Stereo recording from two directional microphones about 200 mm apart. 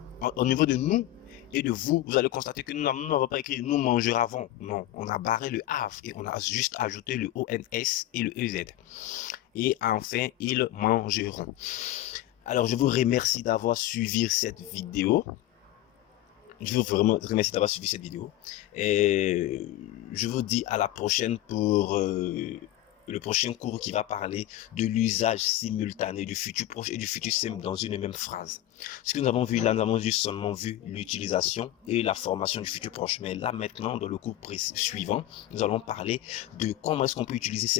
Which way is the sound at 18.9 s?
35° left (ahead or behind).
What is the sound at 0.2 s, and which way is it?
A man's voice, 45° left (ahead or behind).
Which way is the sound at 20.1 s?
35° left (ahead or behind).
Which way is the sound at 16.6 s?
45° left (ahead or behind).